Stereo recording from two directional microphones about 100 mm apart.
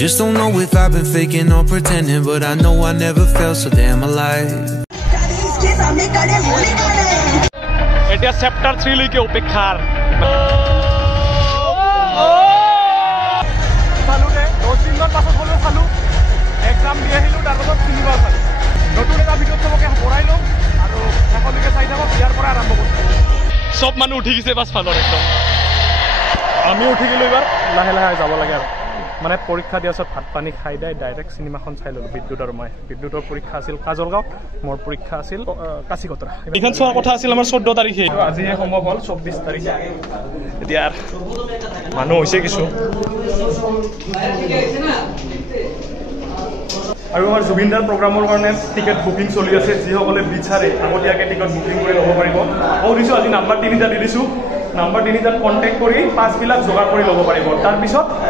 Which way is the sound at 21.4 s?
30° right (ahead or behind).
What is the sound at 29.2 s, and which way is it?
A man's voice, 35° right (ahead or behind).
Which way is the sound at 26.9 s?
35° right (ahead or behind).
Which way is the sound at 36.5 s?
90° right.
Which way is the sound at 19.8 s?
35° right (ahead or behind).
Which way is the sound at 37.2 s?
45° right (ahead or behind).